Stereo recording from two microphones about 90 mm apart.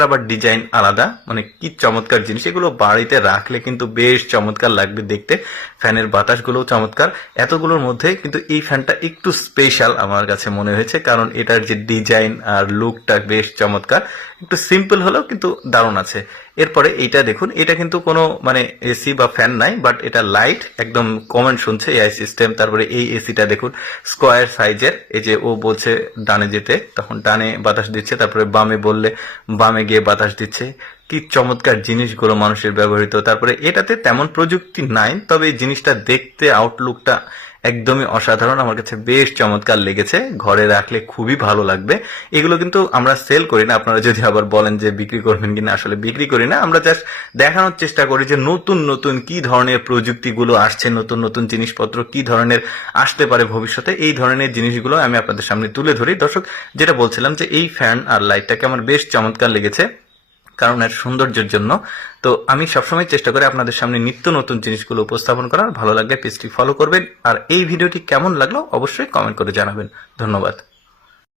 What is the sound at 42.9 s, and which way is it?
Speech, 35° left (ahead or behind).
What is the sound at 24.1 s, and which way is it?
Speech, 25° left (ahead or behind).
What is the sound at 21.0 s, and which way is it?
Speech, 20° left (ahead or behind).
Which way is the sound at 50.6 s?
40° left (ahead or behind).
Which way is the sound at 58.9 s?
25° left (ahead or behind).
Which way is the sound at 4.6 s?
30° left (ahead or behind).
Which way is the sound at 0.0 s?
25° left (ahead or behind).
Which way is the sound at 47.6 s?
25° left (ahead or behind).